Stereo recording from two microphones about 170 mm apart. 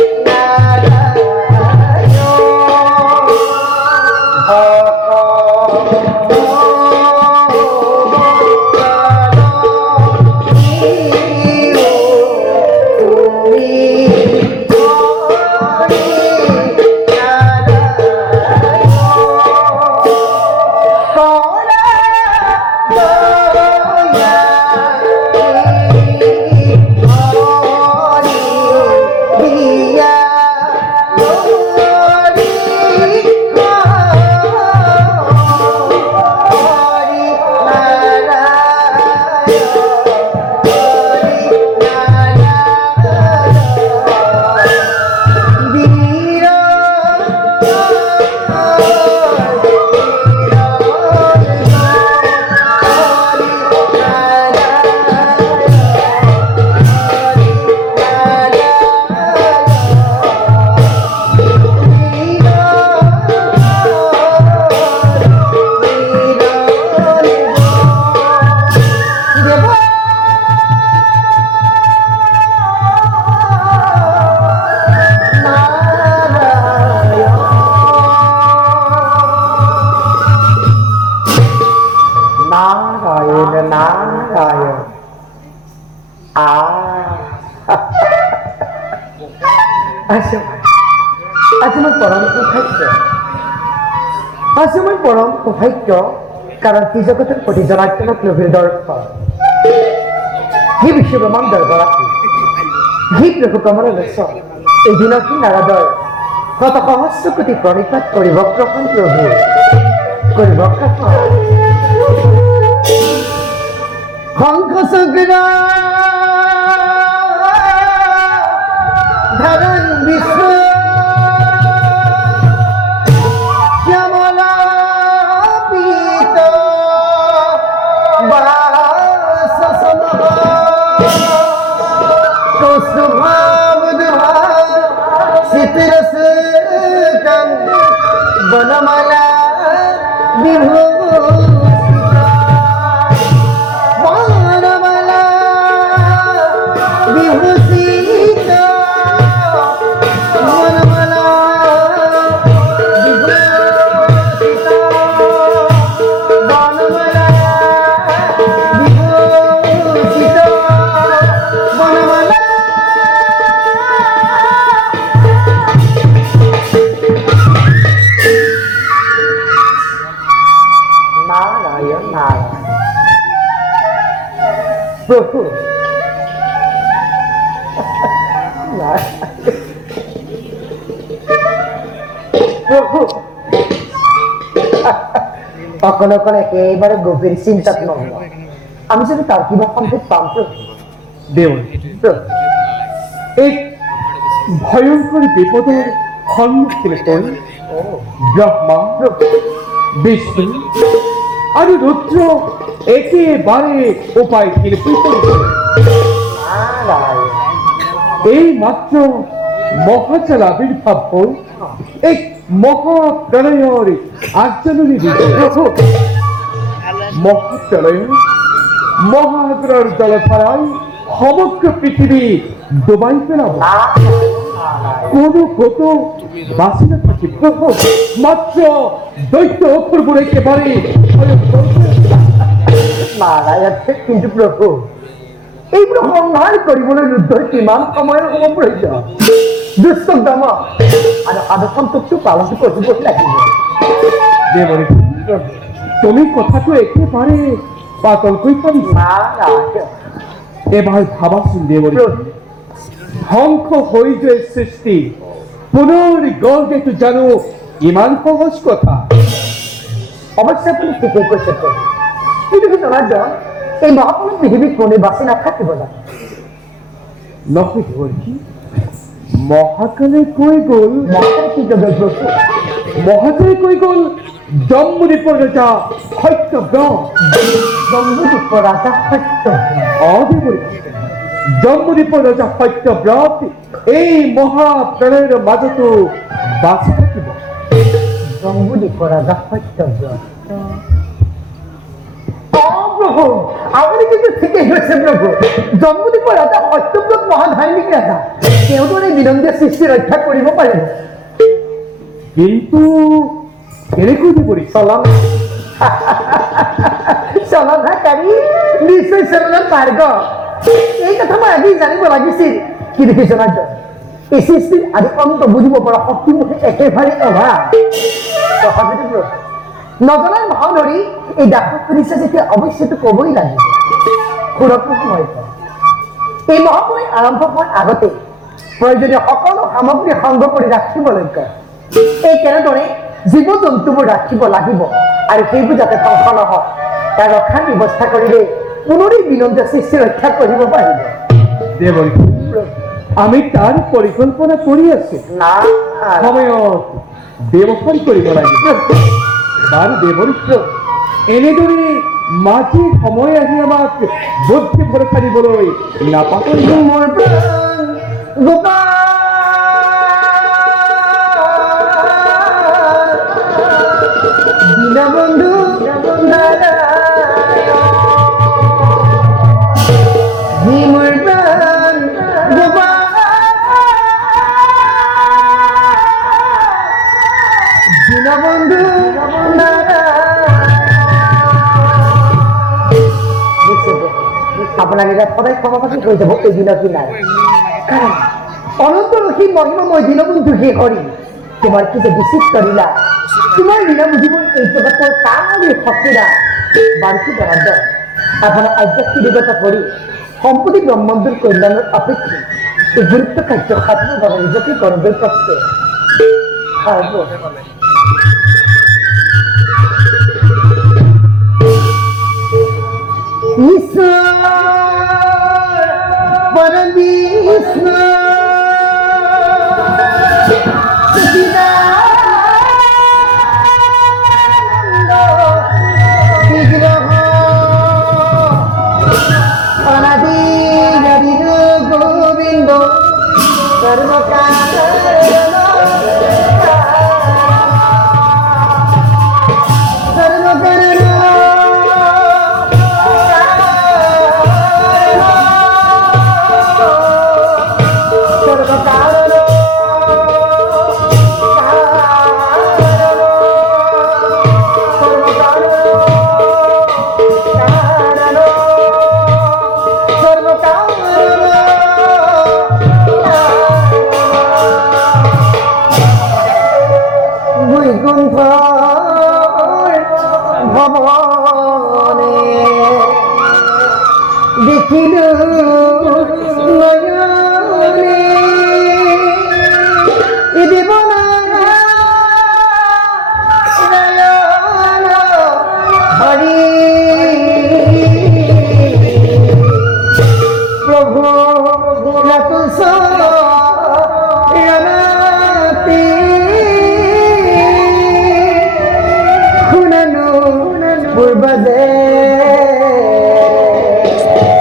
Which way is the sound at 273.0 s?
20° right (ahead or behind).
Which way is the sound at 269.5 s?
20° right (ahead or behind).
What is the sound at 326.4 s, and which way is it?
A woman's voice, 20° right (ahead or behind).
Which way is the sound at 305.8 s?
20° right (ahead or behind).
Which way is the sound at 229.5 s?
20° right (ahead or behind).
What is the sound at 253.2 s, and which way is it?
Speech, 20° right (ahead or behind).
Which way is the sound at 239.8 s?
20° right (ahead or behind).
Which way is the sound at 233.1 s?
25° right (ahead or behind).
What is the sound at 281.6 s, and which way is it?
A man's voice, 20° right (ahead or behind).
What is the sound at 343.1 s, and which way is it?
A man's voice, 20° right (ahead or behind).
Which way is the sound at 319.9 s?
25° right (ahead or behind).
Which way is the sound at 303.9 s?
20° right (ahead or behind).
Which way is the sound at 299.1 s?
20° right (ahead or behind).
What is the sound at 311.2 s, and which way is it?
A man's voice, 15° right (ahead or behind).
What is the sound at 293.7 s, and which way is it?
A man's voice, 20° right (ahead or behind).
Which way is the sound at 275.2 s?
20° right (ahead or behind).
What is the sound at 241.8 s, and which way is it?
A man's voice, 20° right (ahead or behind).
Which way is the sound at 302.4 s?
20° right (ahead or behind).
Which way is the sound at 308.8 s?
20° right (ahead or behind).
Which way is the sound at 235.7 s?
20° right (ahead or behind).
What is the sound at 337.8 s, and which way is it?
A man's voice, 20° right (ahead or behind).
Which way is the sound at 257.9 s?
20° right (ahead or behind).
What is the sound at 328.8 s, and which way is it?
A man's voice, 20° right (ahead or behind).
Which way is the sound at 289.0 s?
15° right (ahead or behind).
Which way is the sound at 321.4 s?
20° right (ahead or behind).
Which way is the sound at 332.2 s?
20° right (ahead or behind).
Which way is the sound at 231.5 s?
20° right (ahead or behind).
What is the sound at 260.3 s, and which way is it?
Speech, 25° right (ahead or behind).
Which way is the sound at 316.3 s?
20° right (ahead or behind).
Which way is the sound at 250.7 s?
20° right (ahead or behind).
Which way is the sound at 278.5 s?
20° right (ahead or behind).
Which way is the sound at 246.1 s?
20° right (ahead or behind).